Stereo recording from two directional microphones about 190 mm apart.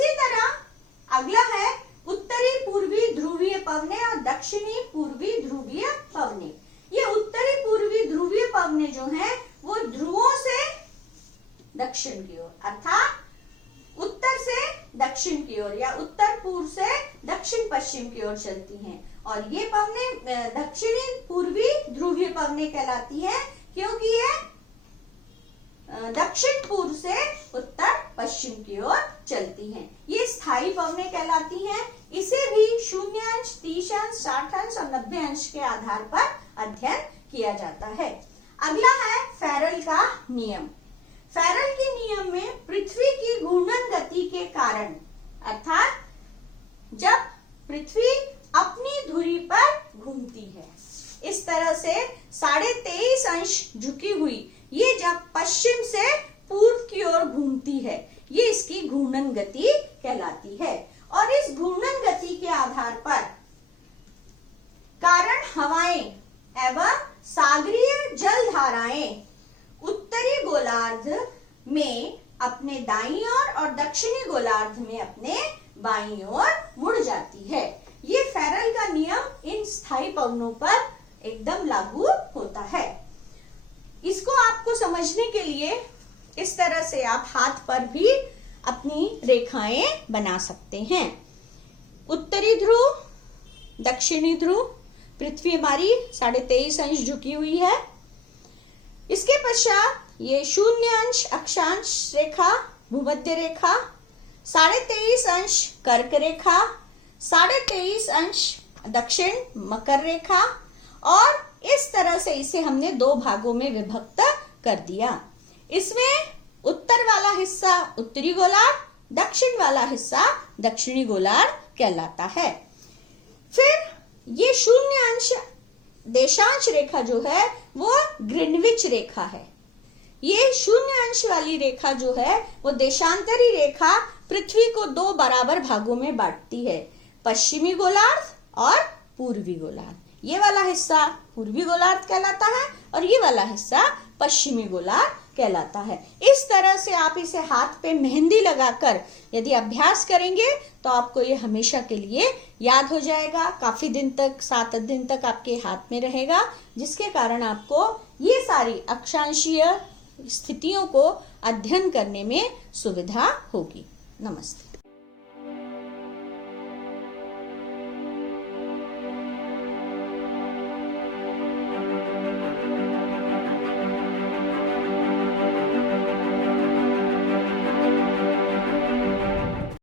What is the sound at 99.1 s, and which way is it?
A woman's voice, 20° left (ahead or behind).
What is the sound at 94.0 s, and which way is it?
A woman's voice, 25° left (ahead or behind).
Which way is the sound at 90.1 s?
30° left (ahead or behind).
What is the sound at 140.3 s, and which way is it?
A woman's voice, 25° left (ahead or behind).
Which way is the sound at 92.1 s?
25° left (ahead or behind).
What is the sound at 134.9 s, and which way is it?
A woman's voice, 25° left (ahead or behind).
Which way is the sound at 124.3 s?
25° left (ahead or behind).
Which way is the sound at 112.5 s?
25° left (ahead or behind).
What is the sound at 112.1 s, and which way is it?
A woman's voice, 25° left (ahead or behind).